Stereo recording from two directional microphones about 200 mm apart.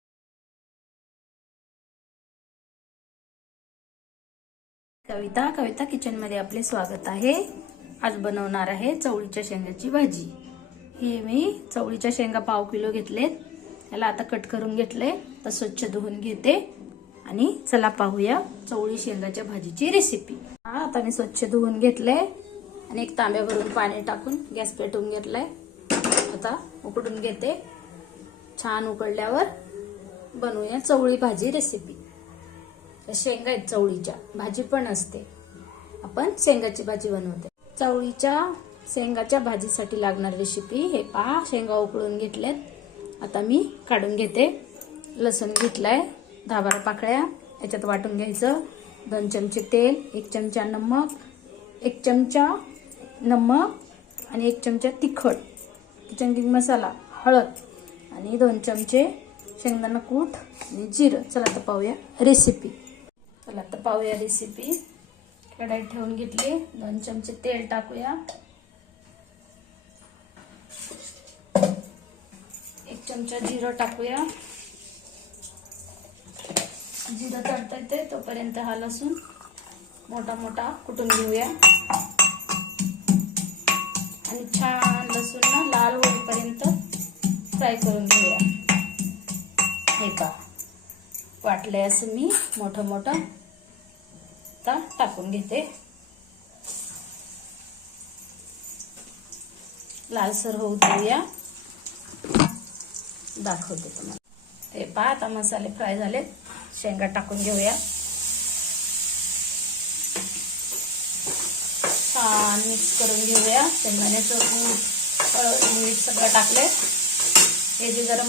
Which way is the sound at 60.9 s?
15° left (ahead or behind).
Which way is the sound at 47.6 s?
15° left (ahead or behind).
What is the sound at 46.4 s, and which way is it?
Speech, centre (ahead or behind).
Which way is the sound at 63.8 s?
25° right (ahead or behind).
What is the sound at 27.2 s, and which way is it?
A woman's voice, 15° left (ahead or behind).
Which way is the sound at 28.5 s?
20° left (ahead or behind).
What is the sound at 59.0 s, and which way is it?
Speech, 15° left (ahead or behind).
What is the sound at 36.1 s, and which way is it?
A woman's voice, 15° left (ahead or behind).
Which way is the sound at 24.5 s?
25° left (ahead or behind).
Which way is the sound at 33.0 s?
15° left (ahead or behind).